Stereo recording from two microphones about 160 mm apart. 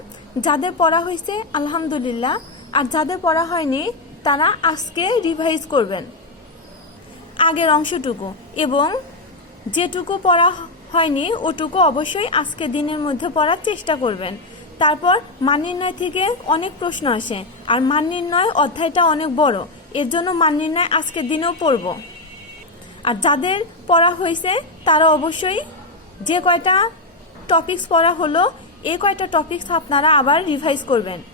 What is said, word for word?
যাদের পড়া হয়েছে আলহামদুলিল্লাহ, আর যাদের পড়া হয়নি তারা আজকে রিভাইজ করবেন আগের অংশটুকু, এবং যেটুকু পড়া হয়নি ওটুকু অবশ্যই আজকে দিনের মধ্যে পড়ার চেষ্টা করবেন। তারপর মান নির্ণয় থেকে অনেক প্রশ্ন আসে, আর মান নির্ণয় অধ্যায়টা অনেক বড়, এর জন্য মান নির্ণয় আজকের দিনেও পড়ব। আর যাদের পড়া হয়েছে তারা অবশ্যই যে কয়টা টপিকস পড়া হলো এই কয়টা টপিকস আপনারা আবার রিভাইজ করবেন।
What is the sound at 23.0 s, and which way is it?
A woman's voice, 30° left (ahead or behind).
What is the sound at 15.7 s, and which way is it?
A woman's voice, 30° left (ahead or behind).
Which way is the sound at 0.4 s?
30° left (ahead or behind).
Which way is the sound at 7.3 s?
30° left (ahead or behind).